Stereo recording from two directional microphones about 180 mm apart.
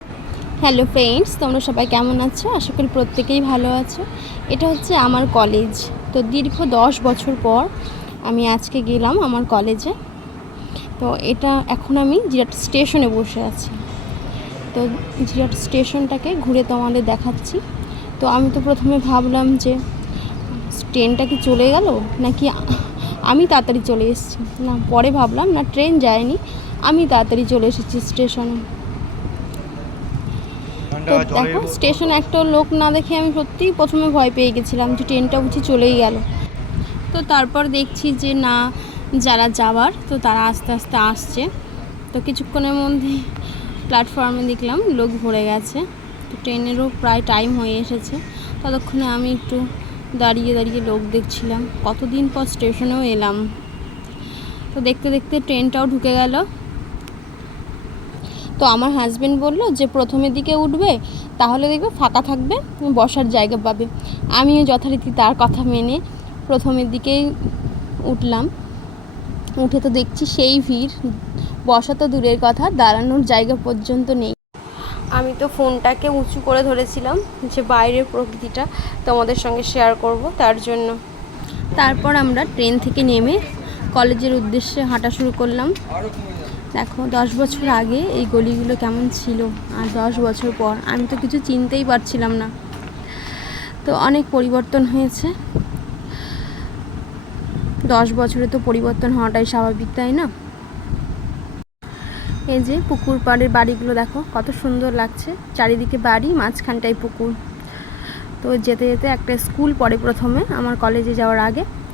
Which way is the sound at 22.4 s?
35° left (ahead or behind).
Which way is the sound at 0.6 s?
35° left (ahead or behind).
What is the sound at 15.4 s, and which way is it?
A woman's voice, 35° left (ahead or behind).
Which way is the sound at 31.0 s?
55° right (ahead or behind).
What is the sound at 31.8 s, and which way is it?
Speech, 35° left (ahead or behind).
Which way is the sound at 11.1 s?
35° left (ahead or behind).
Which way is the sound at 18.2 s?
35° left (ahead or behind).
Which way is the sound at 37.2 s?
30° left (ahead or behind).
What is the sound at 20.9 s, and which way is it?
A woman's voice, 35° left (ahead or behind).